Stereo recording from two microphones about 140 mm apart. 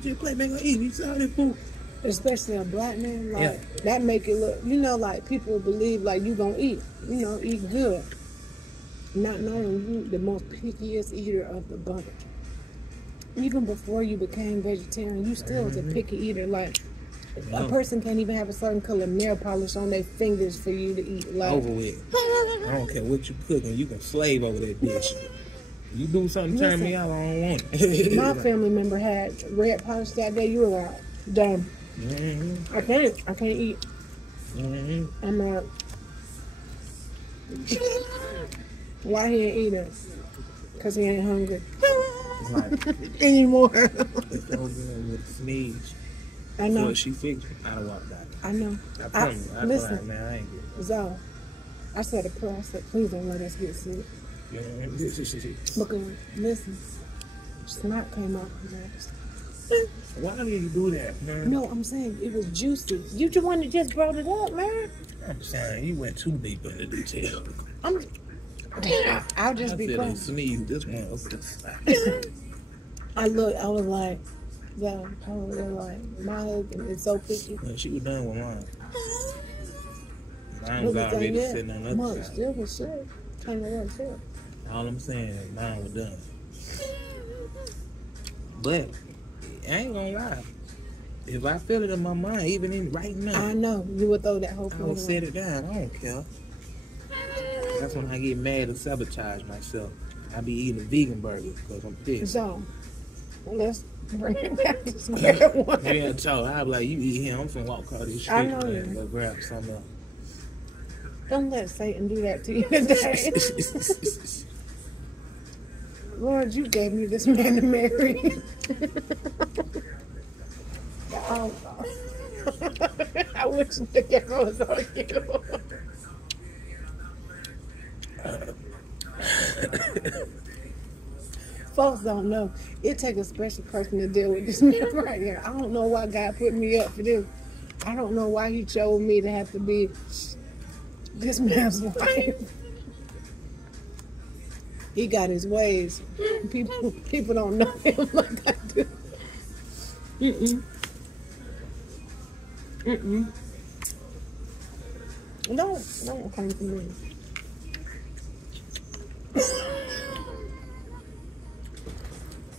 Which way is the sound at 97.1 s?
40° left (ahead or behind).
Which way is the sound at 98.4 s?
35° left (ahead or behind).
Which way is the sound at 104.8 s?
35° left (ahead or behind).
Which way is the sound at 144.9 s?
35° left (ahead or behind).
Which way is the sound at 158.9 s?
40° left (ahead or behind).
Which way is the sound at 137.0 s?
20° left (ahead or behind).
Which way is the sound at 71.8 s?
35° left (ahead or behind).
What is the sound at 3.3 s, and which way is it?
A woman's voice, 35° left (ahead or behind).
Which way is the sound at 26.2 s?
55° left (ahead or behind).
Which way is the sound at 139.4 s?
30° left (ahead or behind).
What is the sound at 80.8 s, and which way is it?
Speech, 40° left (ahead or behind).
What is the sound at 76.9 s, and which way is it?
Speech, 45° left (ahead or behind).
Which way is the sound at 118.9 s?
30° left (ahead or behind).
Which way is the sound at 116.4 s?
35° left (ahead or behind).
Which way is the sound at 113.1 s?
40° left (ahead or behind).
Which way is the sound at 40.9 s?
35° left (ahead or behind).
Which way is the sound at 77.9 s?
35° left (ahead or behind).